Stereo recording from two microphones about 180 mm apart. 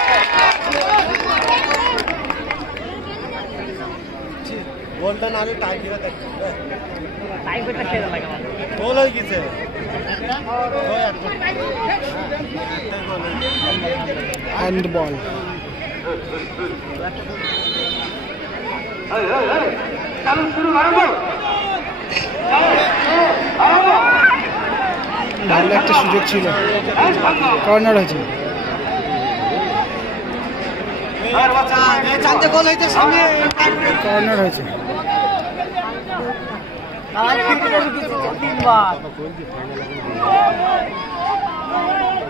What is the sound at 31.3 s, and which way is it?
A man's voice, 30° left (ahead or behind).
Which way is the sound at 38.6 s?
20° left (ahead or behind).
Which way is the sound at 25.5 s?
Centre (ahead or behind).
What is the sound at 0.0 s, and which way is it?
Run, 55° right (ahead or behind).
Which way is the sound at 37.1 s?
5° left (ahead or behind).